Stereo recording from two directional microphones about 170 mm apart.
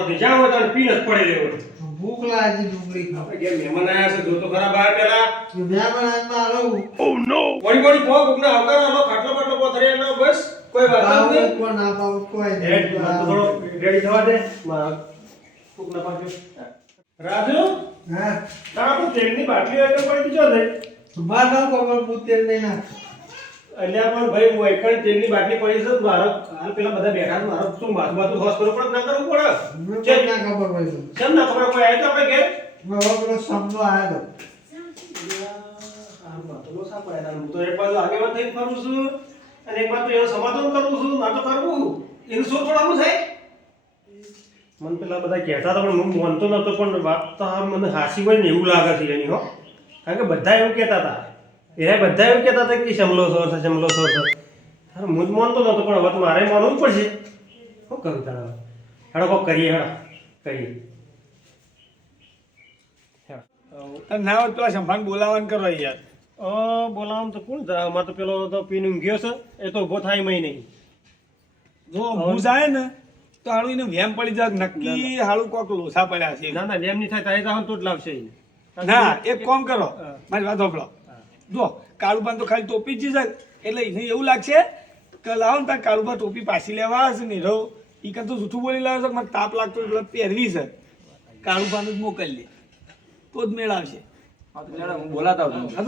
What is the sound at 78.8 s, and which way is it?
A man's voice, centre (ahead or behind).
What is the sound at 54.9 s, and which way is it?
A man's voice, 10° right (ahead or behind).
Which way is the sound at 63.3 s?
Centre (ahead or behind).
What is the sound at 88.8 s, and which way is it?
A man's voice, 5° right (ahead or behind).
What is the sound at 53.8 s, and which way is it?
Speech, centre (ahead or behind).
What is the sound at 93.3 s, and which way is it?
A man's voice, 10° right (ahead or behind).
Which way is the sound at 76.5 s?
5° left (ahead or behind).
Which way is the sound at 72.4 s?
Centre (ahead or behind).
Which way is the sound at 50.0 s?
15° right (ahead or behind).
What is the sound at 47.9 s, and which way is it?
Speech, 10° right (ahead or behind).